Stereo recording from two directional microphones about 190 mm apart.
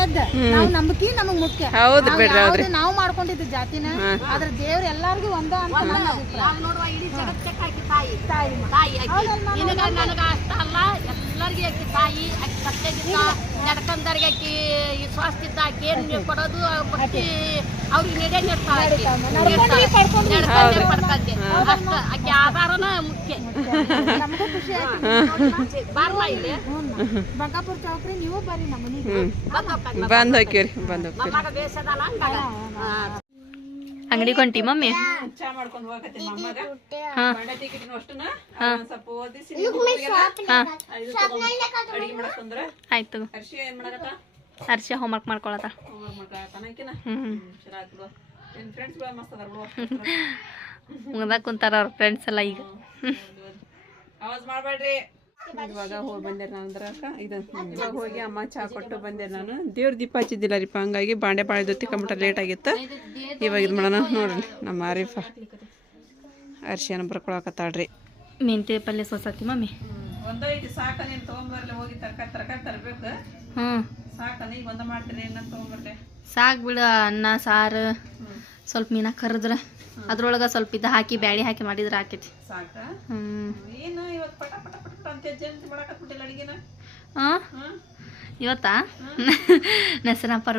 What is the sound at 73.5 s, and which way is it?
A woman's voice, 5° left (ahead or behind).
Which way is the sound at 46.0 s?
20° right (ahead or behind).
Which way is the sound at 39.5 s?
20° left (ahead or behind).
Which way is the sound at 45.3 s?
Centre (ahead or behind).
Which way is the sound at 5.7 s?
20° right (ahead or behind).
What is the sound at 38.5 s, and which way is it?
A woman's voice, centre (ahead or behind).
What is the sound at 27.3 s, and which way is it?
Speech, 10° left (ahead or behind).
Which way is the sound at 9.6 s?
Centre (ahead or behind).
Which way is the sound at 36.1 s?
55° right (ahead or behind).